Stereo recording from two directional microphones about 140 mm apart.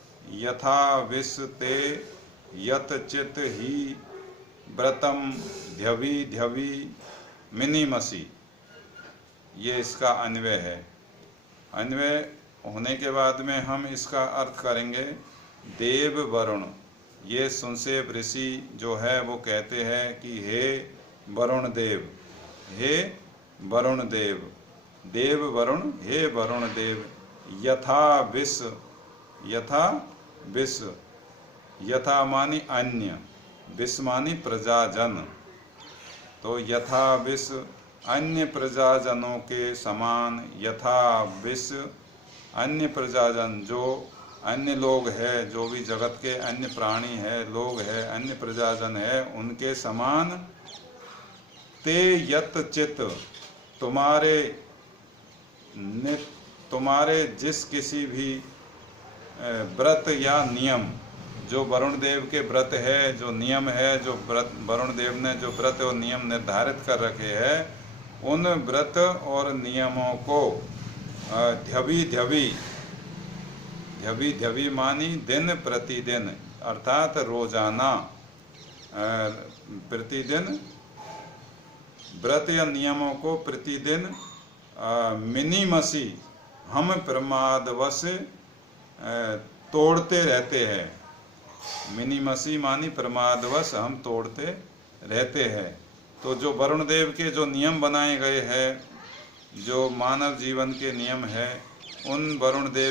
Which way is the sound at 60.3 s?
20° right (ahead or behind).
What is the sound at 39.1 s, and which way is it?
A man's voice, 40° right (ahead or behind).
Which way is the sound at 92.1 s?
20° right (ahead or behind).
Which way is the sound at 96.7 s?
15° right (ahead or behind).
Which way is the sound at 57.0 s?
25° right (ahead or behind).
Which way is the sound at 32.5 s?
20° right (ahead or behind).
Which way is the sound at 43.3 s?
45° right (ahead or behind).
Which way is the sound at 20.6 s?
20° right (ahead or behind).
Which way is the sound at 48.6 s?
45° right (ahead or behind).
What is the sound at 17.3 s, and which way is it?
A man's voice, 15° right (ahead or behind).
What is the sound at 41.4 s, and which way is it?
A man's voice, 25° right (ahead or behind).